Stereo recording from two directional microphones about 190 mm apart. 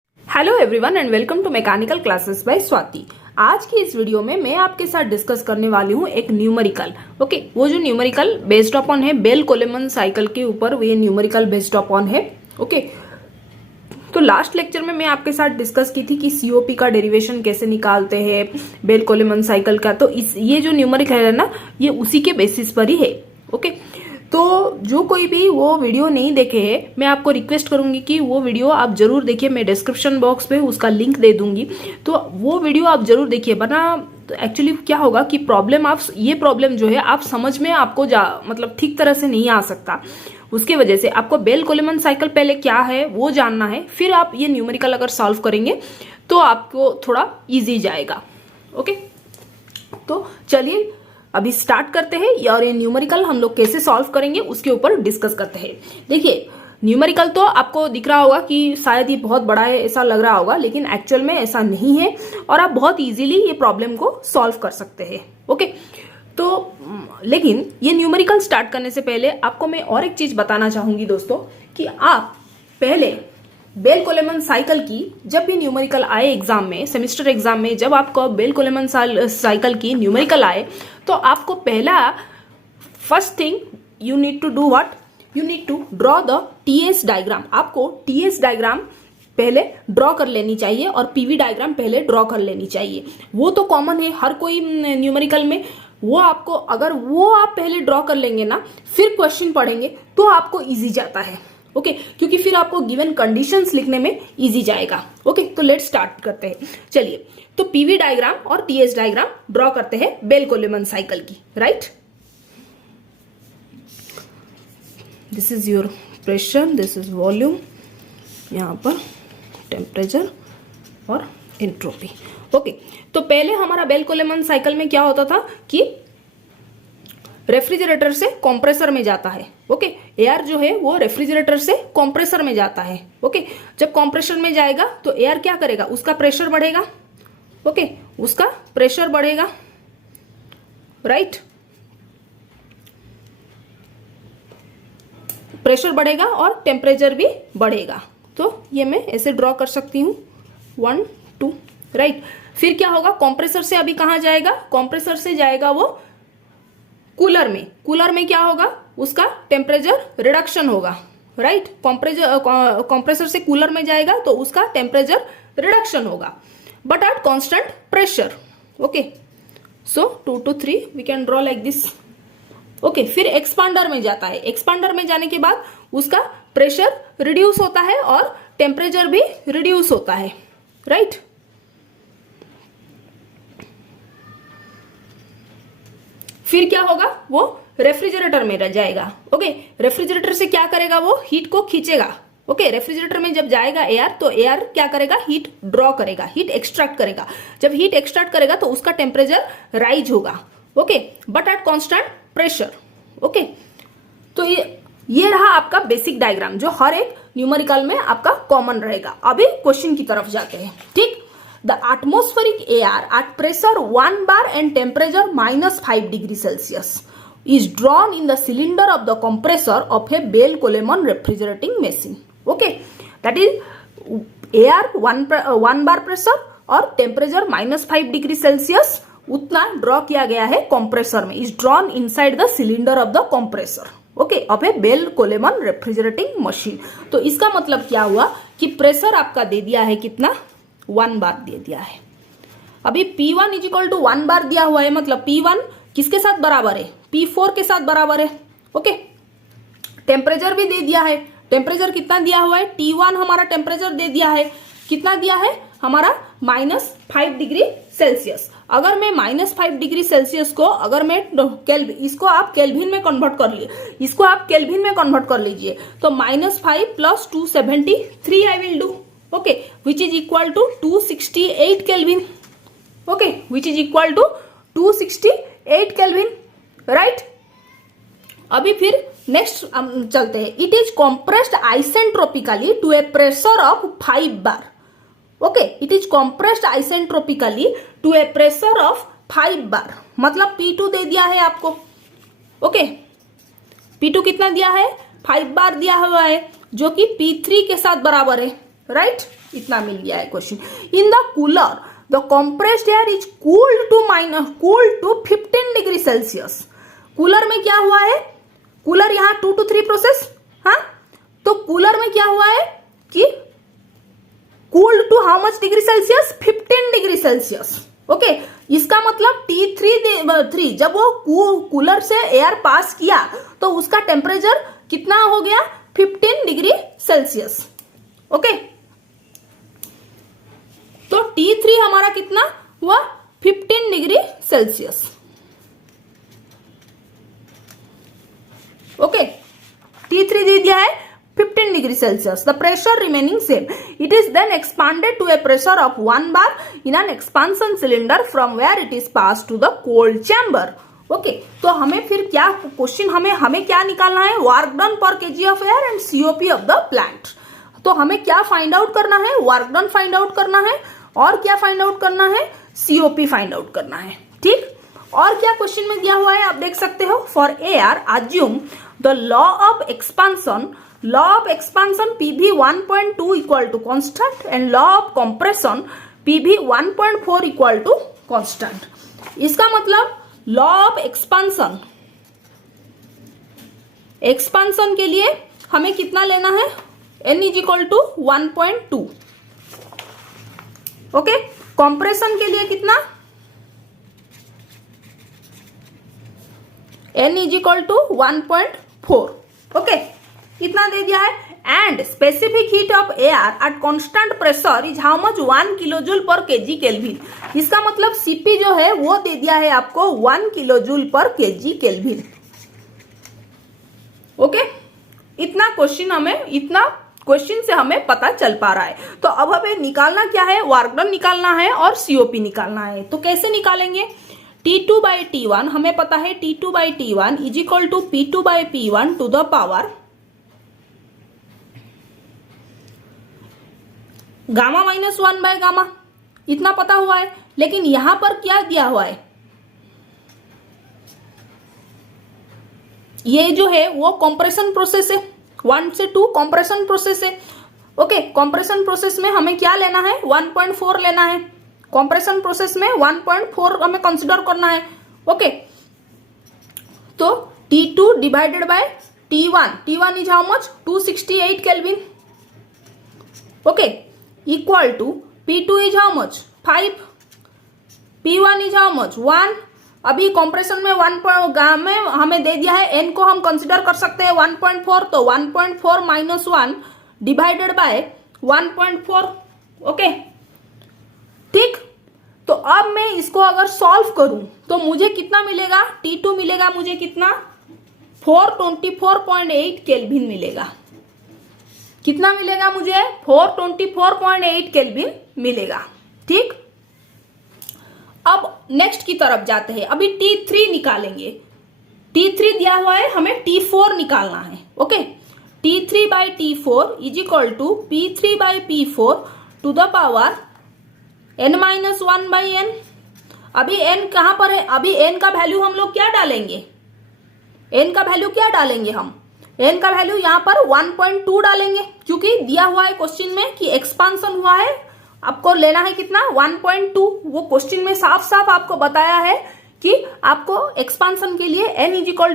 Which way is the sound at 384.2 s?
35° right (ahead or behind).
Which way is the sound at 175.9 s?
50° right (ahead or behind).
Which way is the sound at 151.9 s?
40° right (ahead or behind).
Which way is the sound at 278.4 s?
30° right (ahead or behind).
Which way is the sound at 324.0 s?
15° right (ahead or behind).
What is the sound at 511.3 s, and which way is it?
A woman's voice, 25° right (ahead or behind).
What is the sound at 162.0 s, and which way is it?
A woman's voice, 45° right (ahead or behind).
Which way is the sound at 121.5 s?
45° right (ahead or behind).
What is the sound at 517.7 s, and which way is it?
A woman's voice, 25° right (ahead or behind).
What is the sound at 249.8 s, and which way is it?
A woman's voice, 15° right (ahead or behind).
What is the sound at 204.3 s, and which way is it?
A woman's voice, 25° right (ahead or behind).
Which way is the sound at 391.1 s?
15° right (ahead or behind).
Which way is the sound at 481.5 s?
15° right (ahead or behind).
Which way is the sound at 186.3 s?
45° right (ahead or behind).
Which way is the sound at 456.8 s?
25° right (ahead or behind).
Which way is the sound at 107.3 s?
35° right (ahead or behind).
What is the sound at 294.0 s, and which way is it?
A woman's voice, 30° right (ahead or behind).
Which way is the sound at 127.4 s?
40° right (ahead or behind).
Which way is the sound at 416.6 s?
5° right (ahead or behind).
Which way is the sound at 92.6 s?
30° right (ahead or behind).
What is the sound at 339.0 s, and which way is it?
A woman's voice, 20° right (ahead or behind).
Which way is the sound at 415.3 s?
10° right (ahead or behind).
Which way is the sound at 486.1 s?
25° right (ahead or behind).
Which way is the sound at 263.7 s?
15° right (ahead or behind).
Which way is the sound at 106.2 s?
50° right (ahead or behind).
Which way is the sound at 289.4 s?
20° right (ahead or behind).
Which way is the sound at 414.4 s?
25° right (ahead or behind).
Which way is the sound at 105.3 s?
20° right (ahead or behind).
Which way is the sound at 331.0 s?
35° right (ahead or behind).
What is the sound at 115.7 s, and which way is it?
Speech, 50° right (ahead or behind).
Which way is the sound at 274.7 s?
15° right (ahead or behind).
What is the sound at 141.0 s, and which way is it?
A woman's voice, 45° right (ahead or behind).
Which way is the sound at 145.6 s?
35° right (ahead or behind).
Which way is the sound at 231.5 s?
10° right (ahead or behind).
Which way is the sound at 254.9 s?
25° right (ahead or behind).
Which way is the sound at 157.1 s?
50° right (ahead or behind).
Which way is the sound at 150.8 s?
45° right (ahead or behind).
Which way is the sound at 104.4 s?
30° right (ahead or behind).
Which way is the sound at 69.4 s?
10° left (ahead or behind).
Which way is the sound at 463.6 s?
20° right (ahead or behind).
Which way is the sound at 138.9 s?
50° right (ahead or behind).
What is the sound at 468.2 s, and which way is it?
A woman's voice, 25° right (ahead or behind).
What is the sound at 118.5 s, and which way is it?
Speech, 40° right (ahead or behind).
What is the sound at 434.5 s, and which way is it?
Speech, 30° right (ahead or behind).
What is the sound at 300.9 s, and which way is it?
A woman's voice, 20° right (ahead or behind).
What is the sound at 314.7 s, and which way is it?
A woman's voice, 15° right (ahead or behind).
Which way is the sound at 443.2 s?
25° right (ahead or behind).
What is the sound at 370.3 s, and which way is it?
A woman's voice, 10° right (ahead or behind).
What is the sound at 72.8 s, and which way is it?
A woman's voice, 10° right (ahead or behind).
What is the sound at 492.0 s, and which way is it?
A woman's voice, 20° right (ahead or behind).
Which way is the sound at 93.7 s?
20° right (ahead or behind).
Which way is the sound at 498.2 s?
25° right (ahead or behind).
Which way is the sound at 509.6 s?
30° right (ahead or behind).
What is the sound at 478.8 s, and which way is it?
Speech, 40° right (ahead or behind).